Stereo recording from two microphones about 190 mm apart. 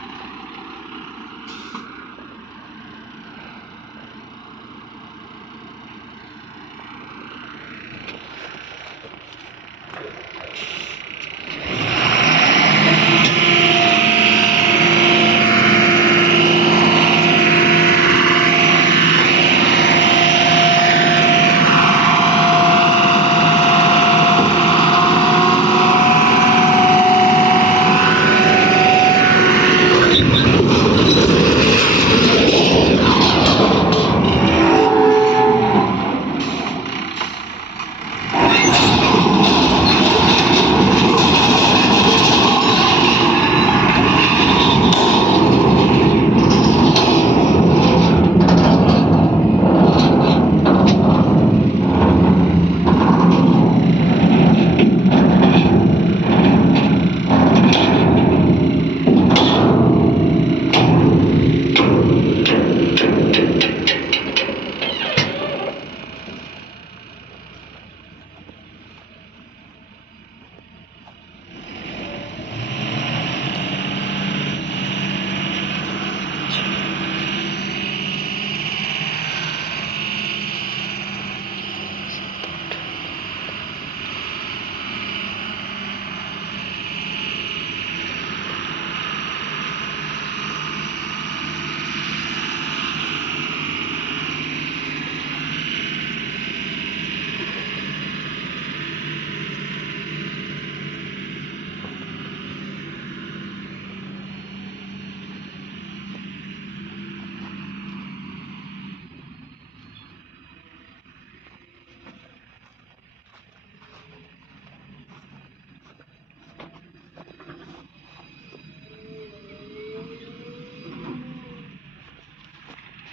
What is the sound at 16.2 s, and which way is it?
Vehicle, 50° left (ahead or behind).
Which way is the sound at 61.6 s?
65° left (ahead or behind).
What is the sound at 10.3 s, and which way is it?
Vehicle, 75° left (ahead or behind).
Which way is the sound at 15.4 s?
25° left (ahead or behind).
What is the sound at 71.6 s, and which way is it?
Vehicle, 70° left (ahead or behind).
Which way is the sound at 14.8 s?
65° left (ahead or behind).